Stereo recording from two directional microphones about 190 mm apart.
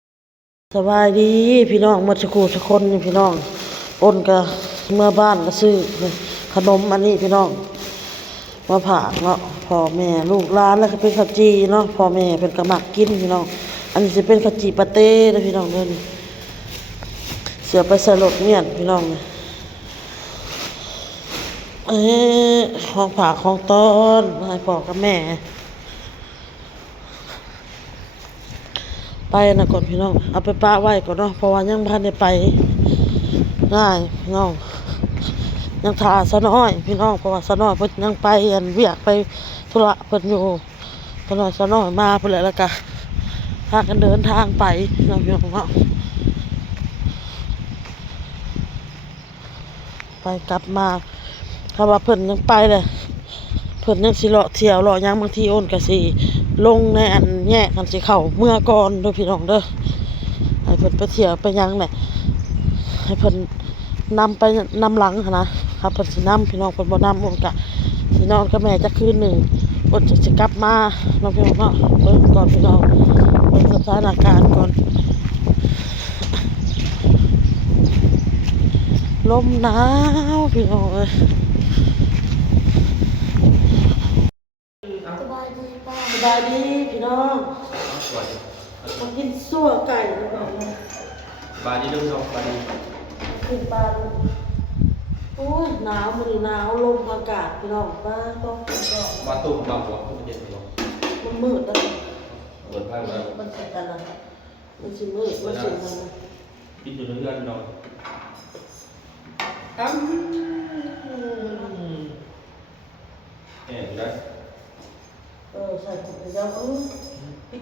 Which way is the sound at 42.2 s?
5° right (ahead or behind).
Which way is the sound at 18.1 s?
5° left (ahead or behind).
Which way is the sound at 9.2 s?
5° right (ahead or behind).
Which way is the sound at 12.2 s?
10° left (ahead or behind).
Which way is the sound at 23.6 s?
35° left (ahead or behind).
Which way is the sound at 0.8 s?
10° left (ahead or behind).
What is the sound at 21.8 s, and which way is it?
Speech, 5° left (ahead or behind).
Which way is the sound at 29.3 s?
20° left (ahead or behind).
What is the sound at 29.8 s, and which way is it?
Speech, 30° left (ahead or behind).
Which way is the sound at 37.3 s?
15° left (ahead or behind).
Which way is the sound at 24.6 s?
10° left (ahead or behind).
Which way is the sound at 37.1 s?
Centre (ahead or behind).